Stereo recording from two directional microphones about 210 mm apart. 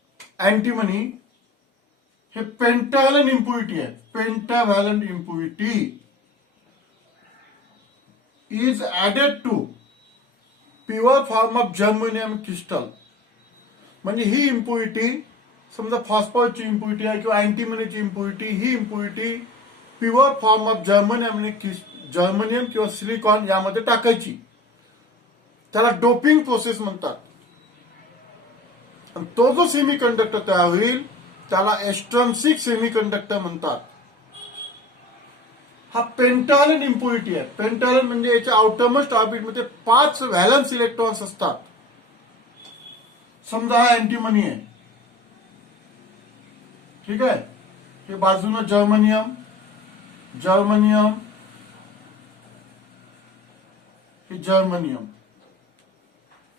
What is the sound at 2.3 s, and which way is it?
Speech, 10° right (ahead or behind).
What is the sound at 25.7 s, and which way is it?
Speech, 15° right (ahead or behind).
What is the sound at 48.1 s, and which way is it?
A man's voice, 10° right (ahead or behind).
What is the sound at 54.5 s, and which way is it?
A man's voice, 15° right (ahead or behind).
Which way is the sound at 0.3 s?
15° right (ahead or behind).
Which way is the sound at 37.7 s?
15° right (ahead or behind).